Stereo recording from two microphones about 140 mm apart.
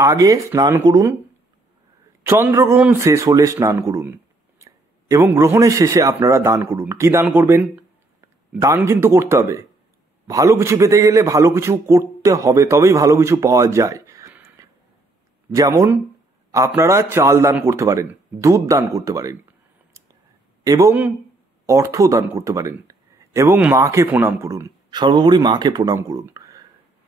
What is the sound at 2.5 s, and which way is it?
Speech, 15° right (ahead or behind).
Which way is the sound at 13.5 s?
20° right (ahead or behind).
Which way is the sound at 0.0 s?
25° right (ahead or behind).